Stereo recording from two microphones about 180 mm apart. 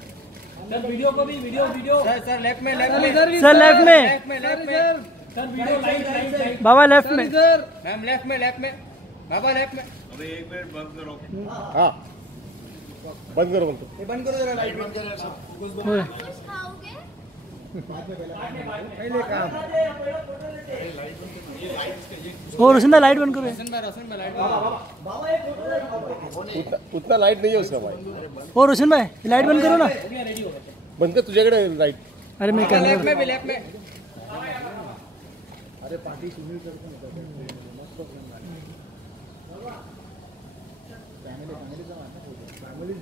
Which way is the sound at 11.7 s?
65° right (ahead or behind).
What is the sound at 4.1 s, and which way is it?
A man's voice, 65° left (ahead or behind).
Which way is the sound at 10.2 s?
5° left (ahead or behind).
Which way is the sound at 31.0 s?
70° right (ahead or behind).